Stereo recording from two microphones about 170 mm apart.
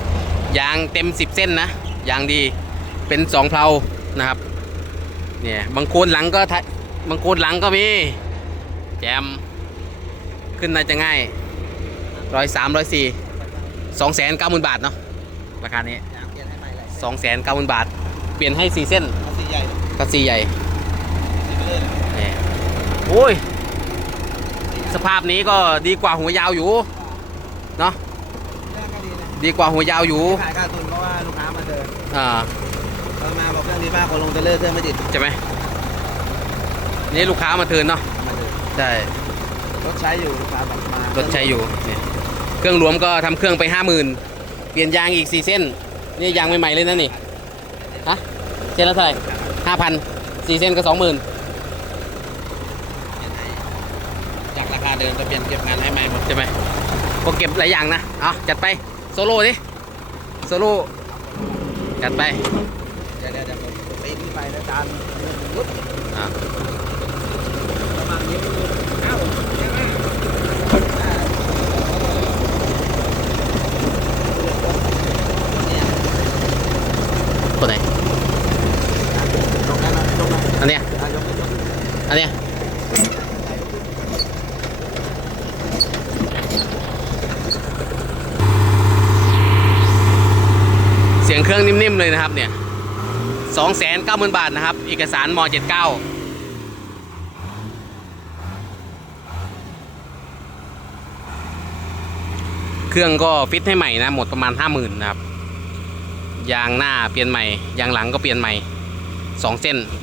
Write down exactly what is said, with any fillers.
ยางเต็มสิบเส้นนะยางดีเป็นสองเพลานะครับเนี่ยบางโคนหลังก็บางโคนหลังก็มีแจมขึ้นน่าจะง่ายร้อยสามร้อยสี่สองแสนเก้าหมื่นบาทเนาะราคานี้สองแสนเก้าหมื่นบาทเปลี่ยนให้สี่เส้นคัสซีใหญ่คัสซีใหญ่เนี่ยโอ้ยสภาพนี้ก็ดีกว่าหัวยาวอยู่เนาะดีกว่าหัวยาวอยู่ขายขาดทุนเพราะว่าลูกค้ามาเดินอ่าตอนมาบอกเครื่องดีมากคนลงเทเลอร์เครื่องไม่ติดใช่ไหมนี่ลูกค้ามาเทินเนาะมาเทินใช่รถใช้อยู่ลูกค้าแบบมารถใช้อยู่เครื่องรวมก็ทำเครื่องไปห้าหมื่นเปลี่ยนยางอีกสี่เส้นนี่ยางใหม่ๆเลยนะนี่ฮะเส้นละเท่าไหร่ห้าพันสี่เส้นก็สองหมื่นจากราคาเดิมจะเปลี่ยนเก็บงานให้ใหม่หมดใช่ไหมพวกเก็บหลายอย่างนะเอาจัดไปโซโล่ดิโซโล่จัดไปเดี๋ยวเดี๋ยวเดี๋ยวผมไปที่ไปแล้วตามปุ๊บอ่าประมาณนี้เอ้าตัวไหนอันเนี้ยอันเนี้ยเสียงเครื่องนิ่มๆเลยนะครับเนี่ยสองแสนเก้าหมื่นบาทนะครับเอกสารมอเจ็ดเก้าเครื่องก็ฟิตให้ใหม่นะหมดประมาณห้าหมื่นนะครับยางหน้าเปลี่ยนใหม่ยางหลังก็เปลี่ยนใหม่สองเส้น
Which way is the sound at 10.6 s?
15° left (ahead or behind).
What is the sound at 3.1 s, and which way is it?
Speech, 25° left (ahead or behind).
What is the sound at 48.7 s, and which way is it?
Speech, 35° left (ahead or behind).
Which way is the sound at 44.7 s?
15° left (ahead or behind).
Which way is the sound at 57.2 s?
15° left (ahead or behind).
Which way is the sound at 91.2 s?
5° left (ahead or behind).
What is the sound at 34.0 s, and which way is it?
Speech, 70° left (ahead or behind).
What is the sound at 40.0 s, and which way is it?
Speech, 55° left (ahead or behind).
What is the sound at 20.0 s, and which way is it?
Speech, 25° left (ahead or behind).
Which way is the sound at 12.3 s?
5° left (ahead or behind).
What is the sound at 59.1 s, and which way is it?
Speech, 30° left (ahead or behind).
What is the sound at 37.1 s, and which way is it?
Speech, 5° left (ahead or behind).